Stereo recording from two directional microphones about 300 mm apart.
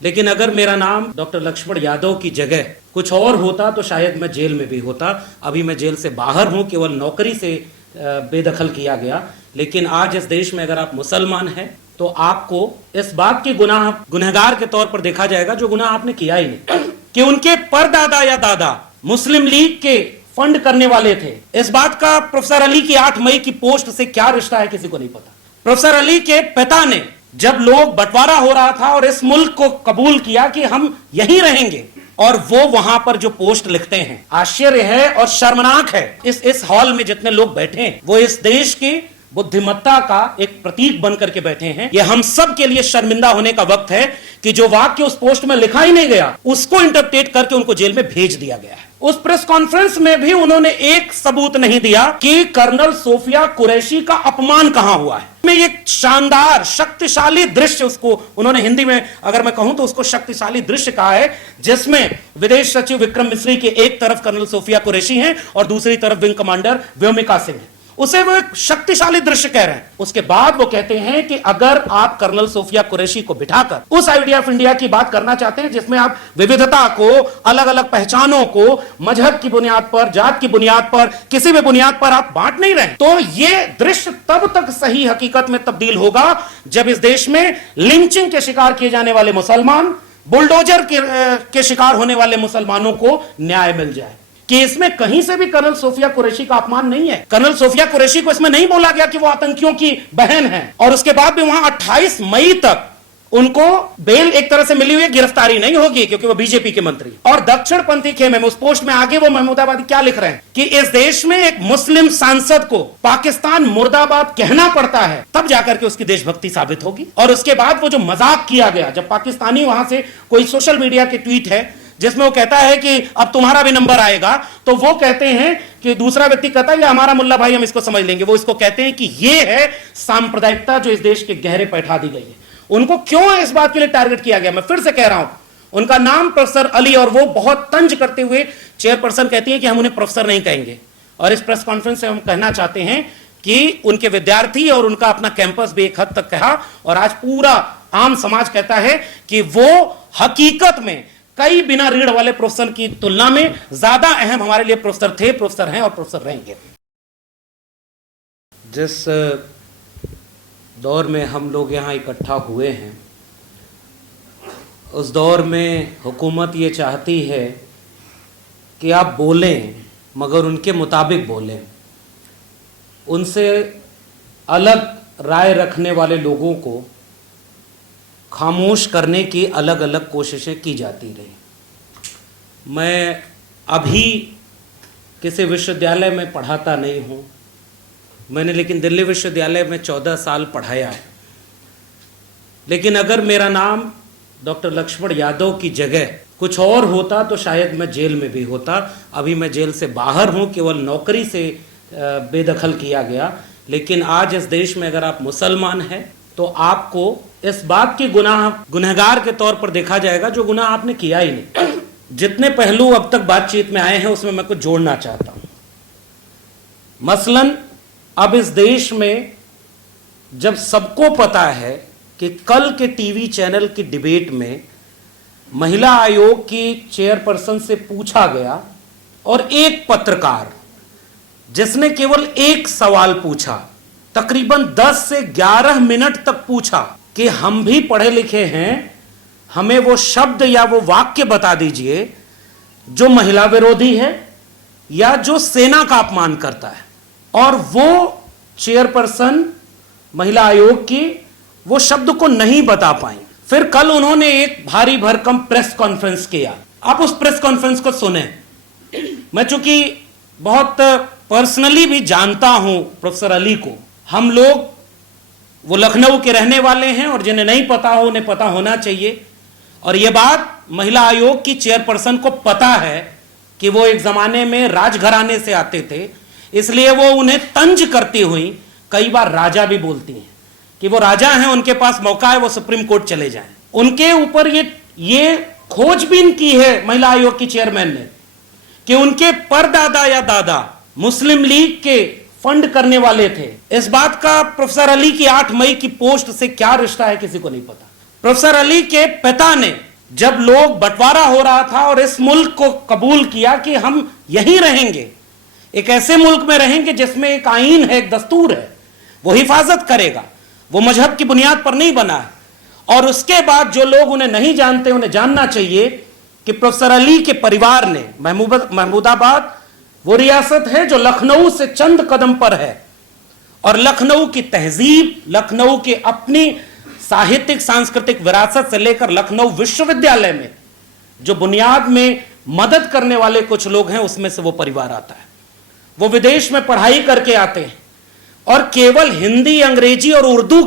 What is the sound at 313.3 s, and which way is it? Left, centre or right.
Speech, centre.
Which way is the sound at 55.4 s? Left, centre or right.
Centre.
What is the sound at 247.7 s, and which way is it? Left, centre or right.
Speech, right.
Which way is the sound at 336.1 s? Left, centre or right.
Centre.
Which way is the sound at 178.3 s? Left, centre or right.
Centre.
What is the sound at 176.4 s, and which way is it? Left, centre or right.
Speech, right.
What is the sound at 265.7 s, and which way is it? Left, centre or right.
Speech, centre.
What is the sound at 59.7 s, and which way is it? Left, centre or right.
Speech, right.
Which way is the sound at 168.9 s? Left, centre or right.
Centre.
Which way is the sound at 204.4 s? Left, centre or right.
Centre.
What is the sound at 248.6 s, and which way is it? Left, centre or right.
Speech, centre.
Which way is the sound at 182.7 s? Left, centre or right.
Centre.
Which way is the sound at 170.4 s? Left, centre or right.
Centre.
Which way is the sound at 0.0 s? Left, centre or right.
Centre.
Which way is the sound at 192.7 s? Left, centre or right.
Centre.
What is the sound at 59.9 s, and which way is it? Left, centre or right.
Speech, centre.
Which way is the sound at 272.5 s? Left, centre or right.
Centre.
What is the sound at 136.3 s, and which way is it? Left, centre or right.
A man's voice, centre.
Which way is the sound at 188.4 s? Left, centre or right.
Centre.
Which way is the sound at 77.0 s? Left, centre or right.
Right.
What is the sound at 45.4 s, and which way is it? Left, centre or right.
Speech, centre.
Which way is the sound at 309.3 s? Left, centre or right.
Centre.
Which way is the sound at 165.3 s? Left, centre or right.
Centre.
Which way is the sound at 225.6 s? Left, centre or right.
Centre.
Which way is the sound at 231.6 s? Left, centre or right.
Centre.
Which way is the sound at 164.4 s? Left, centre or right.
Centre.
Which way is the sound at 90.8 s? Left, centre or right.
Centre.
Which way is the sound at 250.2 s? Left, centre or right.
Centre.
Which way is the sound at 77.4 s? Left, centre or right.
Centre.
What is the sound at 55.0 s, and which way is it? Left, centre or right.
Speech, centre.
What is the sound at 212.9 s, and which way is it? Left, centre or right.
Speech, right.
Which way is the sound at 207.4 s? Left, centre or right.
Centre.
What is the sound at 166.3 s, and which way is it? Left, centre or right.
A man's voice, centre.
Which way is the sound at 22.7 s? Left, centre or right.
Centre.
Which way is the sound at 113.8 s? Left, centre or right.
Centre.